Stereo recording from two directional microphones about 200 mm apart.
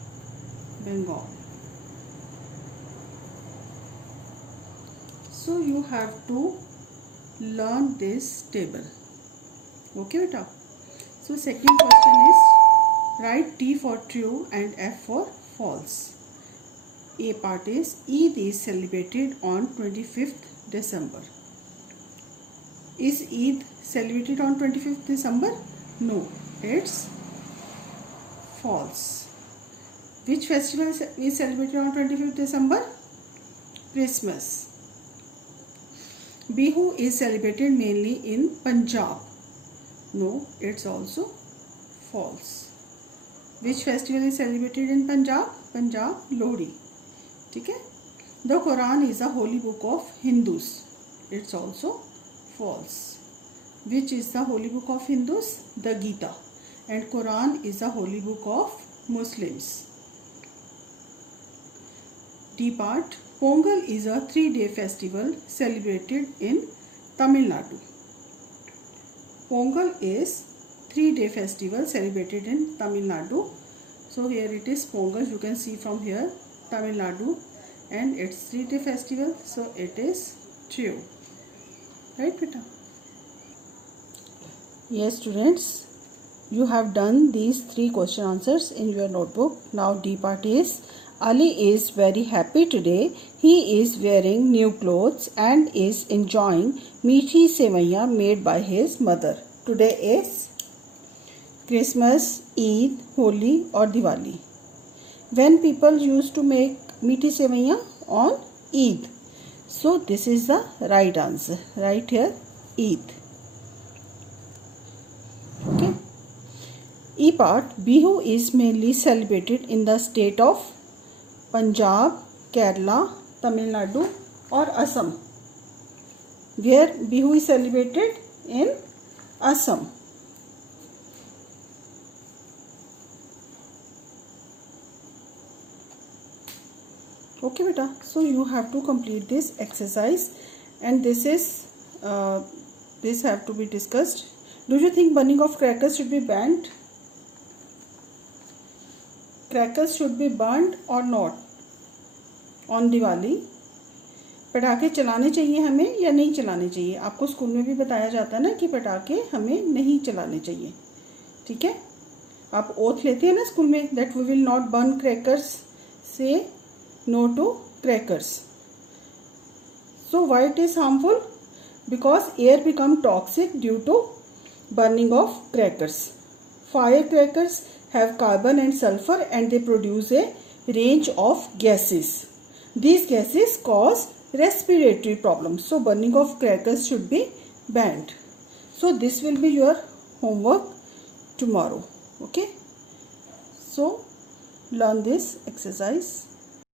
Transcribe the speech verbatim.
Bengal. So you have to learn this table. Okay beta. So second question is write T for true and F for false. A part is Eid is celebrated on twenty-fifth December. Is Eid celebrated on twenty-fifth December? No, it's false. Which festival is celebrated on twenty-fifth December? Christmas. Bihu is celebrated mainly in Punjab. No, it's also false. Which festival is celebrated in Punjab? Punjab Lohri. Okay? The Quran is a holy book of Hindus. It's also false. Which is the holy book of Hindus? The Gita. And Quran is a holy book of Muslims. D part. Pongal is a three-day festival celebrated in Tamil Nadu. Pongal is three-day festival celebrated in Tamil Nadu. So here it is Pongal. You can see from here Tamil Nadu, and it's three-day festival. So it is true. Right, beta? Yes, students. You have done these three question answers in your notebook. Now D part is Ali is very happy today. He is wearing new clothes and is enjoying meethi sevaiyan made by his mother. Today is Christmas, Eid, Holi or Diwali. When people used to make meethi sevaiyan? On Eid. So this is the right answer. Right here, Eid. Okay. E part, Bihu is mainly celebrated in the state of Punjab, Kerala, Tamil Nadu or Assam. Where Bihu is celebrated? In Assam. Okay beta, so you have to complete this exercise, and this is uh, this have to be discussed. Do you think burning of crackers should be banned? Crackers should be burned or not on Diwali? पटाखे चलाने चाहिए हमें या नहीं चलाने चाहिए? आपको school में भी बताया जाता है ना कि पटाखे हमें नहीं चलाने चाहिए. ठीक है, आप ओथ लेते हैं ना स्कूल में, that we will not burn crackers, say no to crackers. So why it is harmful? Because air become toxic due to burning of crackers. Firecrackers have carbon and sulfur and they produce a range of gases. These gases cause respiratory problems. So burning of crackers should be banned. So this will be your homework tomorrow. Okay. So learn this exercise.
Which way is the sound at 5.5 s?
50° right (ahead or behind).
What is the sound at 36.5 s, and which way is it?
A woman's voice, 55° right (ahead or behind).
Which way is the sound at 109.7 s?
30° right (ahead or behind).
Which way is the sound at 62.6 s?
55° right (ahead or behind).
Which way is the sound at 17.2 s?
55° right (ahead or behind).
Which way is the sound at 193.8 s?
30° right (ahead or behind).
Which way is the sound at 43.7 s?
55° right (ahead or behind).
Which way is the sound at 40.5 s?
55° right (ahead or behind).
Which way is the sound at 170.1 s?
30° right (ahead or behind).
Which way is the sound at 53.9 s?
55° right (ahead or behind).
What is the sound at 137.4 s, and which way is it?
Speech, 30° right (ahead or behind).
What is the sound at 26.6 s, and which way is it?
A woman's voice, 55° right (ahead or behind).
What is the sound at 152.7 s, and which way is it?
Speech, 30° right (ahead or behind).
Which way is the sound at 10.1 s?
55° right (ahead or behind).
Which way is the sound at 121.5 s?
30° right (ahead or behind).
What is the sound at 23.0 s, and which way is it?
A woman's voice, 55° right (ahead or behind).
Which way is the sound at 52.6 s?
50° right (ahead or behind).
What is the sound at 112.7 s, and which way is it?
Cricket, 30° right (ahead or behind).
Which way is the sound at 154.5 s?
30° right (ahead or behind).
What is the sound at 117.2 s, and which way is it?
Speech, 30° right (ahead or behind).